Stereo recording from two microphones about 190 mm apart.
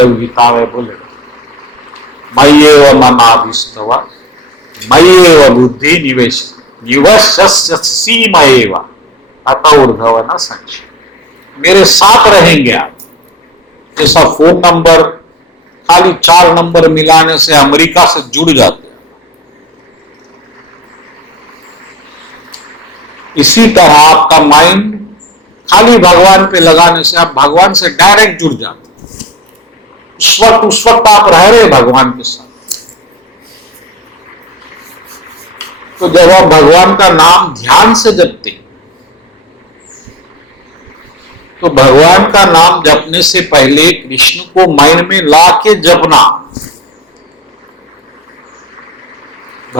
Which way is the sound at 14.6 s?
25° left (ahead or behind).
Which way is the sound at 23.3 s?
15° left (ahead or behind).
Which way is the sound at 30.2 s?
15° left (ahead or behind).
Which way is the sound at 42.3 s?
20° left (ahead or behind).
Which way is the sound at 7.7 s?
20° left (ahead or behind).